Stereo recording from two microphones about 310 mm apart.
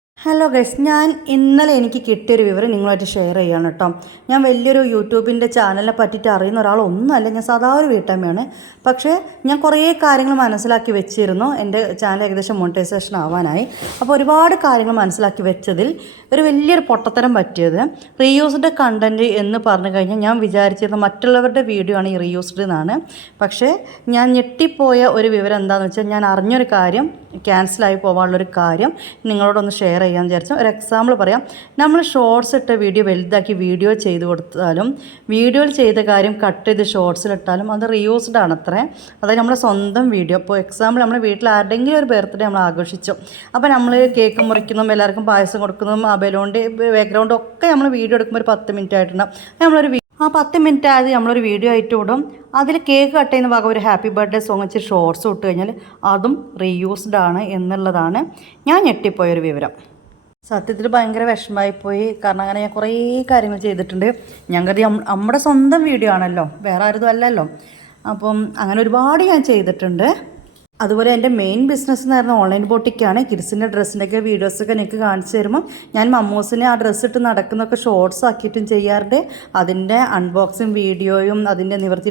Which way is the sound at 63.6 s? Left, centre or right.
Centre.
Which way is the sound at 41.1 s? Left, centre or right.
Centre.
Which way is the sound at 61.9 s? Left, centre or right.
Centre.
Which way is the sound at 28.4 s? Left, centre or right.
Centre.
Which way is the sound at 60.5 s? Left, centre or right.
Centre.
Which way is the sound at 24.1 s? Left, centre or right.
Centre.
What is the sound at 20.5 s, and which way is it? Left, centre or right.
Speech, centre.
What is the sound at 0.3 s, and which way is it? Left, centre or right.
A woman's voice, centre.